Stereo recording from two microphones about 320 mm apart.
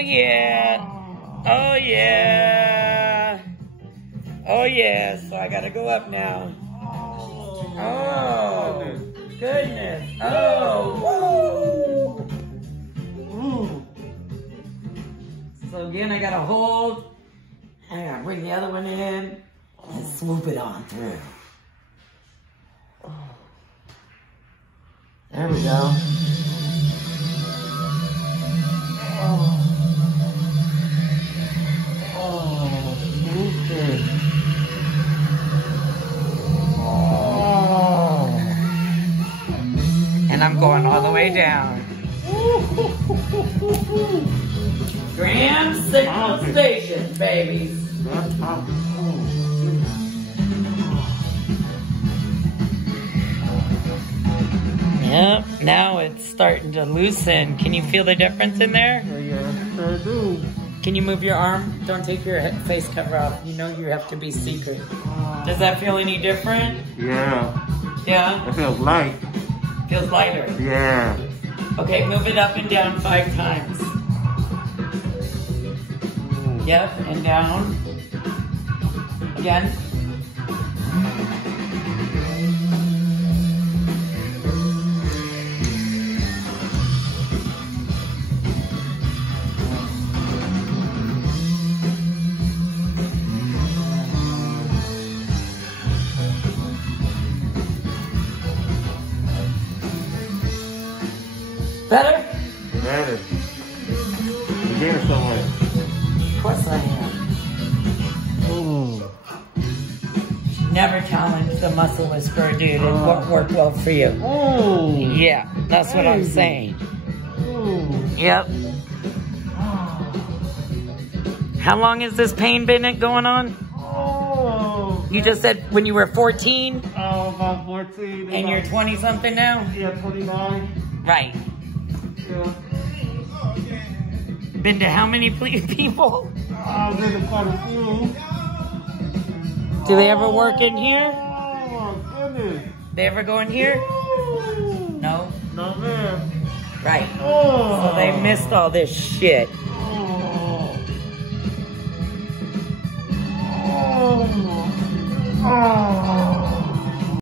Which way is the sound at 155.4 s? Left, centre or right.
Centre.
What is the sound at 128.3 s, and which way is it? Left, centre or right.
Speech, centre.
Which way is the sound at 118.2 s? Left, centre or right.
Centre.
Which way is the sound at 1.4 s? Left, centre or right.
Right.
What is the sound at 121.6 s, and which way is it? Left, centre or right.
Speech, centre.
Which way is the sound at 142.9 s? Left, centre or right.
Right.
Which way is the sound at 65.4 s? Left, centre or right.
Centre.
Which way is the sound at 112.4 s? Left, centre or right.
Right.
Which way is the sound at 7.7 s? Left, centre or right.
Centre.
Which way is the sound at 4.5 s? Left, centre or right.
Right.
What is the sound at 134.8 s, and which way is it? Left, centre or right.
Speech, right.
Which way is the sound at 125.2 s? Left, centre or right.
Centre.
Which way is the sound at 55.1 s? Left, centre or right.
Right.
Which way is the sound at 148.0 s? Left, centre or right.
Right.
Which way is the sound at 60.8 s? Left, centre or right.
Right.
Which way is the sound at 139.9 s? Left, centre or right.
Centre.